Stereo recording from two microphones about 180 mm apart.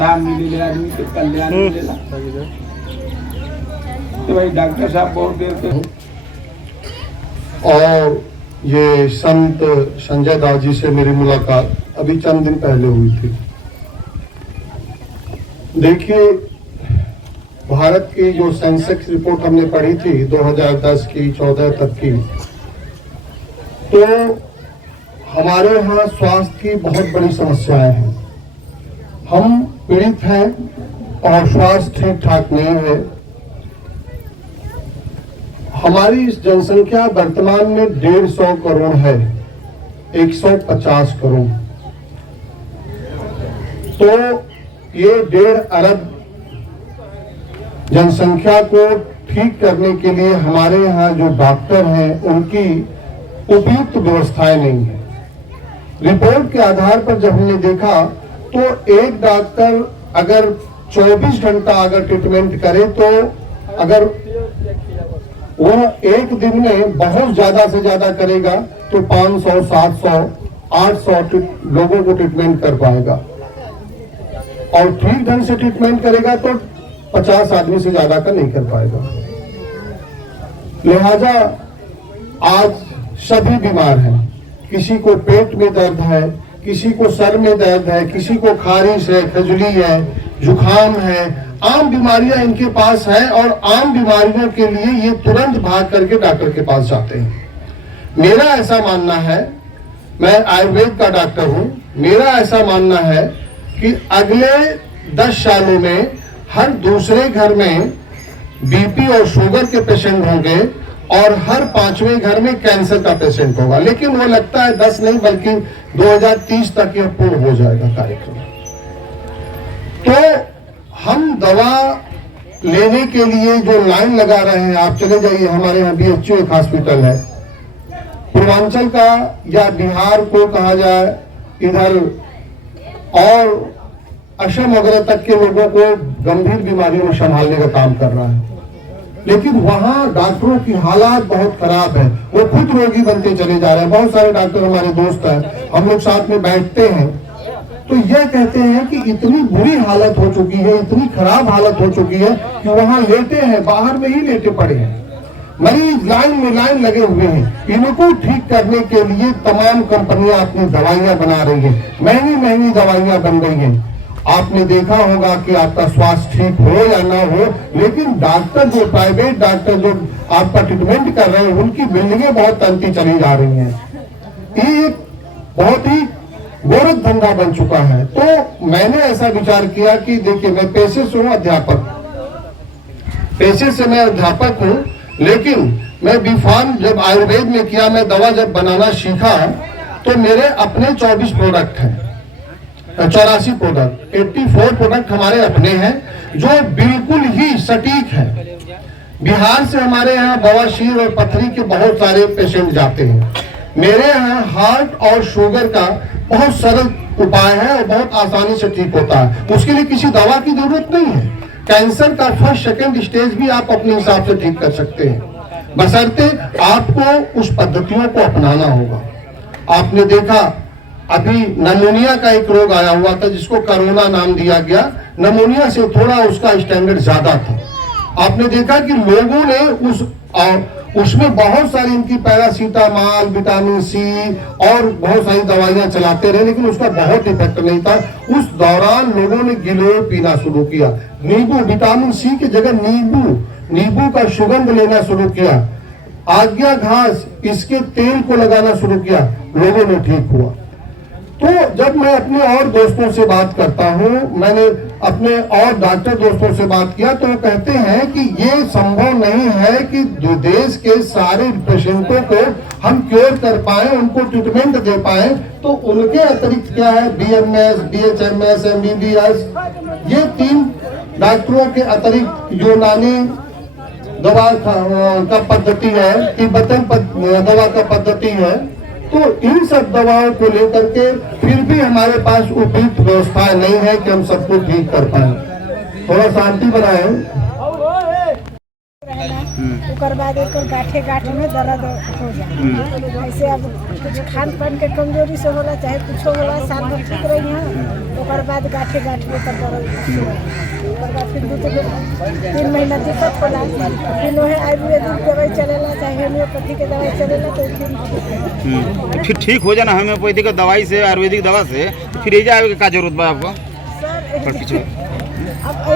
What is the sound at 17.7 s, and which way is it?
A man's voice, 45° left (ahead or behind).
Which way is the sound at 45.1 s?
40° left (ahead or behind).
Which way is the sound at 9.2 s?
25° left (ahead or behind).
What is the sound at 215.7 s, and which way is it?
A man's voice, 45° left (ahead or behind).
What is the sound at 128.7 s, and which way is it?
Speech, 40° left (ahead or behind).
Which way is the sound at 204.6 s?
40° left (ahead or behind).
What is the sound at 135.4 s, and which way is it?
A man's voice, 40° left (ahead or behind).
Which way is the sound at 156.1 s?
40° left (ahead or behind).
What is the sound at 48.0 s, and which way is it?
Speech, 40° left (ahead or behind).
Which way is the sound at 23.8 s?
45° left (ahead or behind).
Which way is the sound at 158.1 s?
40° left (ahead or behind).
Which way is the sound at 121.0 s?
45° left (ahead or behind).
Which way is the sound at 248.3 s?
40° left (ahead or behind).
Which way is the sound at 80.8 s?
35° left (ahead or behind).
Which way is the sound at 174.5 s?
45° left (ahead or behind).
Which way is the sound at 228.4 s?
45° left (ahead or behind).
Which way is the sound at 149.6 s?
10° left (ahead or behind).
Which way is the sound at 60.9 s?
40° left (ahead or behind).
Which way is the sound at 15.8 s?
45° left (ahead or behind).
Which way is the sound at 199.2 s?
40° left (ahead or behind).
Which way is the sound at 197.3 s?
40° left (ahead or behind).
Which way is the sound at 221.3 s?
45° left (ahead or behind).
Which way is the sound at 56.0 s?
40° left (ahead or behind).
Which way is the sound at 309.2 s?
70° left (ahead or behind).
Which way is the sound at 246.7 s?
45° left (ahead or behind).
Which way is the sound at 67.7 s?
40° left (ahead or behind).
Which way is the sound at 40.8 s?
40° left (ahead or behind).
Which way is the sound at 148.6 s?
40° left (ahead or behind).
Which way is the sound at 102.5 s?
40° left (ahead or behind).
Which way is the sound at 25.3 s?
40° left (ahead or behind).